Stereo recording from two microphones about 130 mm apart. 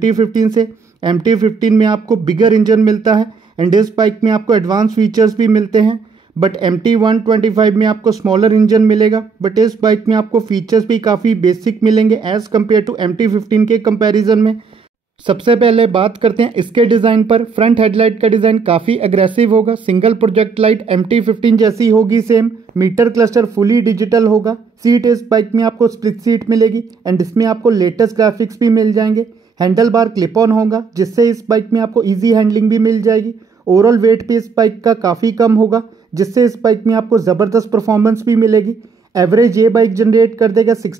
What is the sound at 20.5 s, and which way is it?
Speech, 45° right (ahead or behind).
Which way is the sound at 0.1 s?
30° right (ahead or behind).